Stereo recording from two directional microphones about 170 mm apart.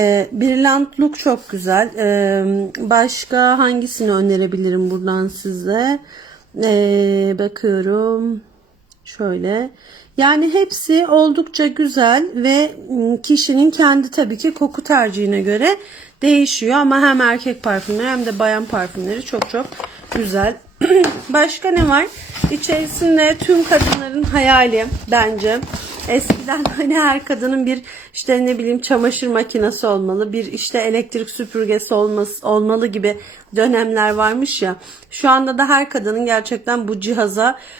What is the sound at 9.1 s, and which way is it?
Speech, 25° right (ahead or behind).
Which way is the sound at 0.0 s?
15° right (ahead or behind).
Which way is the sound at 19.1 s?
5° right (ahead or behind).